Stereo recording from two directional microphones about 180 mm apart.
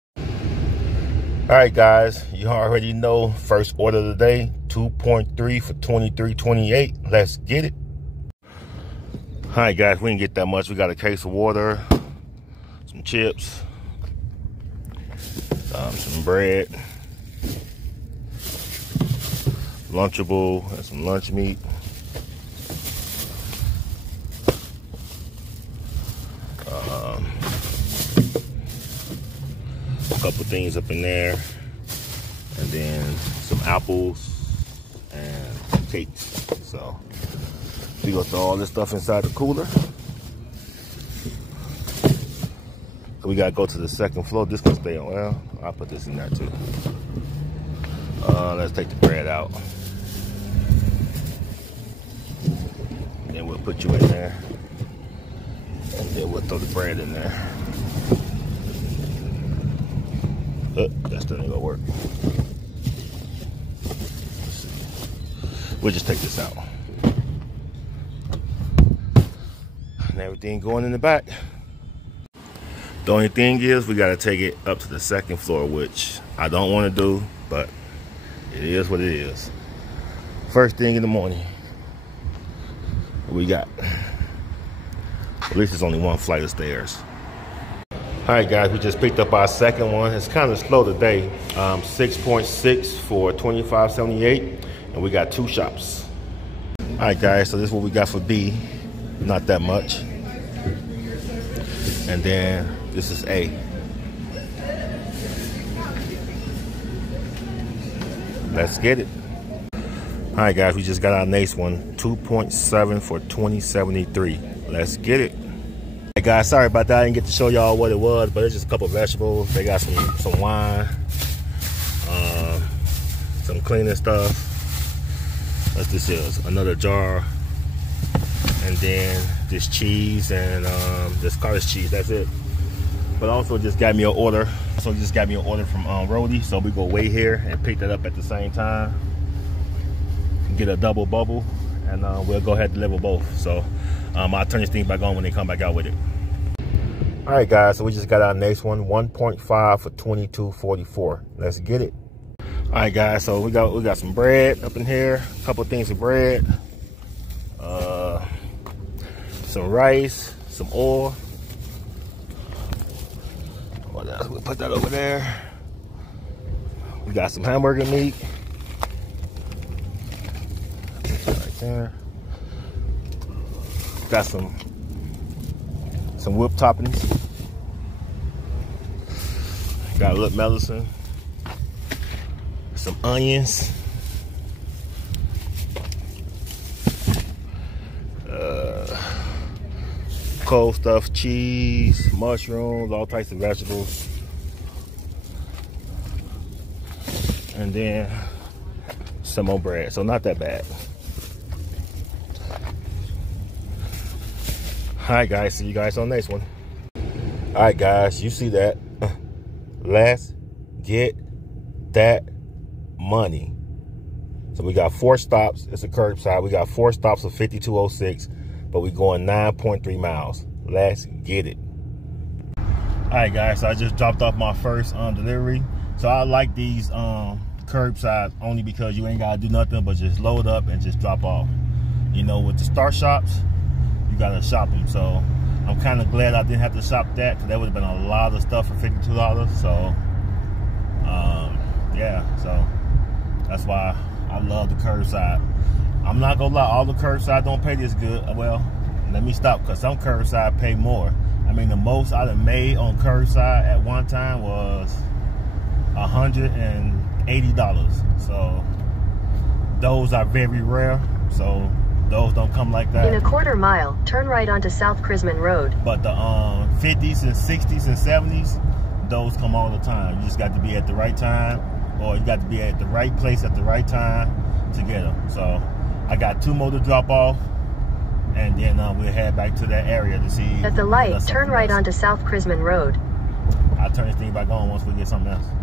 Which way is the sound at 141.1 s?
Centre (ahead or behind).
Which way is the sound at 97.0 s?
5° right (ahead or behind).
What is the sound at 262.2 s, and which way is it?
Speech, 10° right (ahead or behind).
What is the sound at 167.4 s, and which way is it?
Speech, 10° right (ahead or behind).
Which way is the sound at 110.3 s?
10° right (ahead or behind).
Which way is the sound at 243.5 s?
10° right (ahead or behind).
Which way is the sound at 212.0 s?
55° left (ahead or behind).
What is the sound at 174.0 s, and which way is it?
Speech, 15° right (ahead or behind).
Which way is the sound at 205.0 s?
10° right (ahead or behind).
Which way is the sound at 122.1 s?
5° left (ahead or behind).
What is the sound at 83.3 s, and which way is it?
Speech, 25° right (ahead or behind).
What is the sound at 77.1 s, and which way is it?
A man's voice, 10° right (ahead or behind).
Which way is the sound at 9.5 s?
10° right (ahead or behind).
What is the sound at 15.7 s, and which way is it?
Speech, 5° right (ahead or behind).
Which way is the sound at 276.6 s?
15° right (ahead or behind).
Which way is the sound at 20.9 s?
20° right (ahead or behind).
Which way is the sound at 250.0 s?
15° right (ahead or behind).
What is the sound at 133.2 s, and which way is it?
Speech, 20° left (ahead or behind).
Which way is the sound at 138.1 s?
5° left (ahead or behind).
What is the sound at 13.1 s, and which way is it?
Speech, centre (ahead or behind).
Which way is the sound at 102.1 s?
10° right (ahead or behind).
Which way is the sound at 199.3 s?
5° right (ahead or behind).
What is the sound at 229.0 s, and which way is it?
Speech, 20° right (ahead or behind).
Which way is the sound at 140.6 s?
10° right (ahead or behind).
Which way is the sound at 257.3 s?
15° right (ahead or behind).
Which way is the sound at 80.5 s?
20° right (ahead or behind).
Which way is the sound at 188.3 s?
15° right (ahead or behind).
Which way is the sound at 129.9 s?
5° left (ahead or behind).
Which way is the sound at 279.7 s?
10° right (ahead or behind).